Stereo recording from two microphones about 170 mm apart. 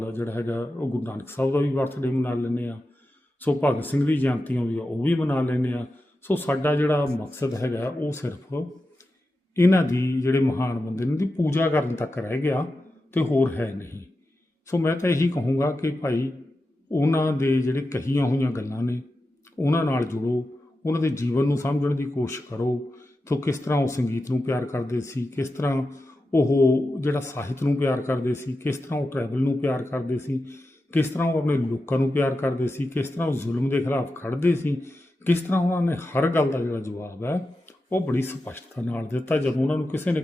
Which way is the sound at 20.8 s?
15° left (ahead or behind).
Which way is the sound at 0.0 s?
15° left (ahead or behind).